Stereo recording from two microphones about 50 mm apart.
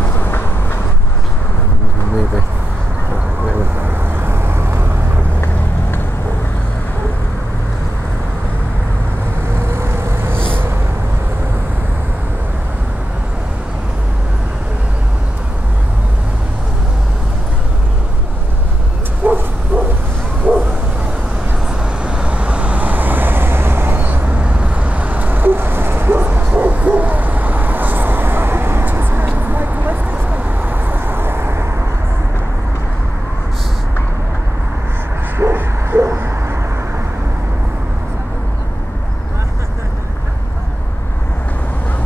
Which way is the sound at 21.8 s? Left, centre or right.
Centre.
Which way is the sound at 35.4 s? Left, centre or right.
Right.